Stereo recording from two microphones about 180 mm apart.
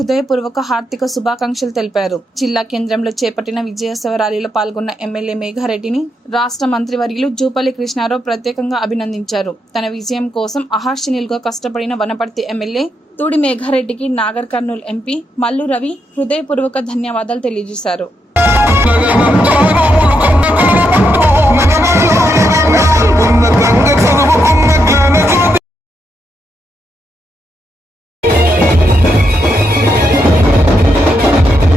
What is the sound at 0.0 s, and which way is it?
A woman's voice, centre (ahead or behind).